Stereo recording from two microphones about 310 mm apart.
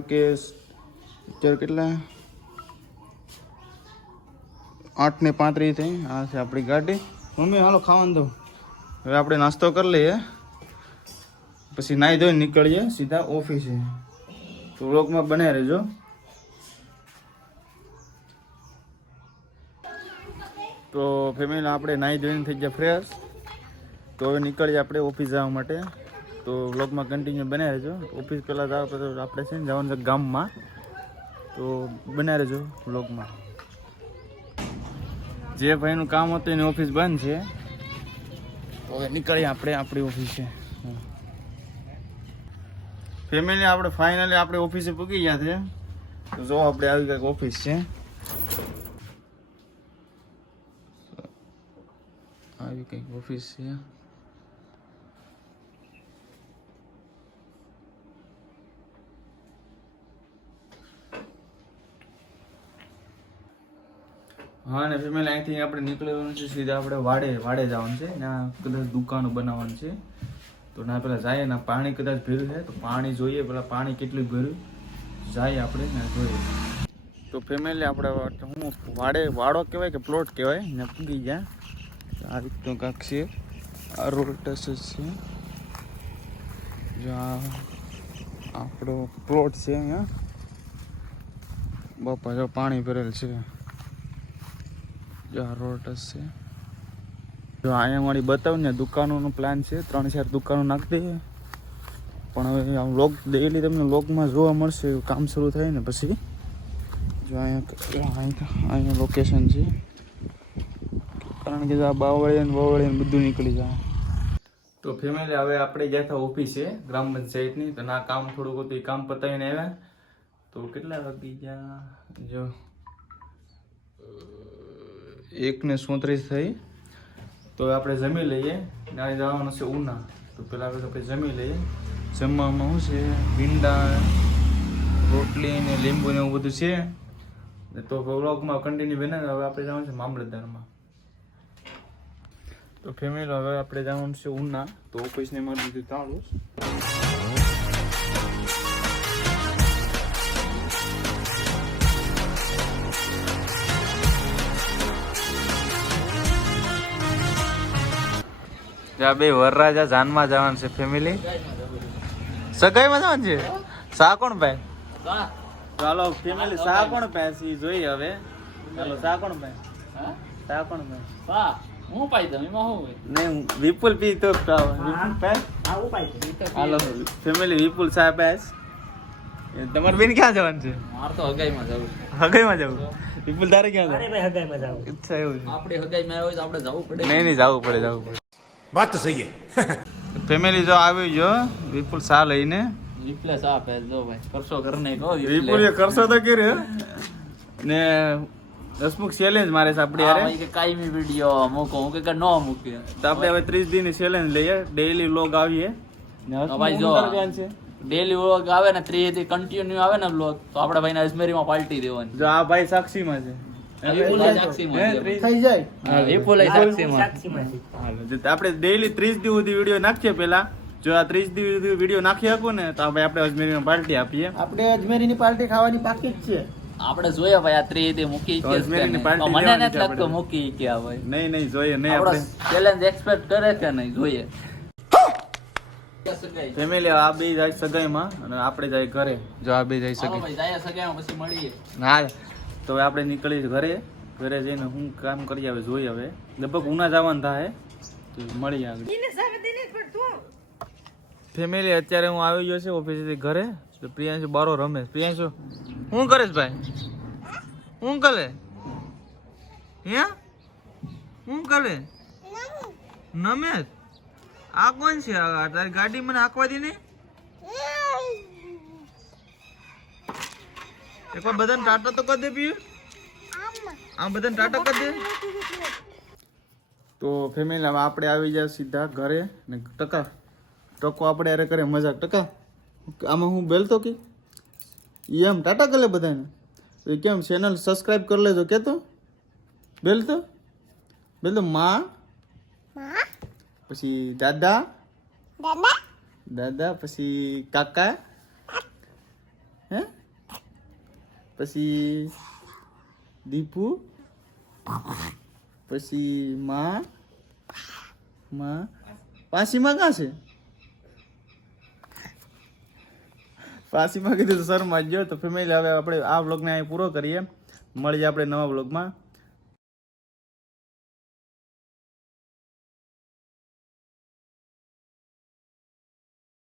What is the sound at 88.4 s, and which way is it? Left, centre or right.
Speech, centre.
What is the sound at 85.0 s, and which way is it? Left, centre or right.
Vehicle, centre.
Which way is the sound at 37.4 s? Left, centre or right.
Centre.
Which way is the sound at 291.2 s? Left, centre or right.
Centre.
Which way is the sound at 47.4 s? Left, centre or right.
Centre.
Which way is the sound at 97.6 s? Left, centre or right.
Centre.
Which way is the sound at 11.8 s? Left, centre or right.
Centre.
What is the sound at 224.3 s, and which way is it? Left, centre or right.
A woman's voice, centre.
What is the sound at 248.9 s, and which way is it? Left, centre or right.
Speech, right.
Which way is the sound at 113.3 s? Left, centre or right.
Left.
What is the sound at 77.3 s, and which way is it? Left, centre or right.
Speech, centre.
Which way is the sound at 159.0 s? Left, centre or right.
Centre.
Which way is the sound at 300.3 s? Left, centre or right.
Centre.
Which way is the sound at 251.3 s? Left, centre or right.
Centre.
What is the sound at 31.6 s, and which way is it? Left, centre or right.
Speech, centre.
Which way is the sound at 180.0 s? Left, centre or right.
Centre.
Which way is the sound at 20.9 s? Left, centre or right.
Centre.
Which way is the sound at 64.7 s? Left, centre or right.
Centre.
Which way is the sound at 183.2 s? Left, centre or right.
Right.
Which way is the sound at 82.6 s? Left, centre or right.
Centre.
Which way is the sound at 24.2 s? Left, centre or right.
Centre.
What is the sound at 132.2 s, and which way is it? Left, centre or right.
Speech, centre.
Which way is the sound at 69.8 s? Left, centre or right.
Centre.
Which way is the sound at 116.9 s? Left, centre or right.
Centre.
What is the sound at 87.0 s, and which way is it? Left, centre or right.
Speech, centre.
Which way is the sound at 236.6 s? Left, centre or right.
Centre.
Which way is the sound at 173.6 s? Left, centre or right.
Centre.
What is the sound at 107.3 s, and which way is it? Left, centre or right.
Speech, centre.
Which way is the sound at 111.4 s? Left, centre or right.
Centre.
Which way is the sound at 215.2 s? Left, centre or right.
Centre.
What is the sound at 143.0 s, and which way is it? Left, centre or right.
Speech, centre.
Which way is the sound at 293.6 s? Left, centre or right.
Centre.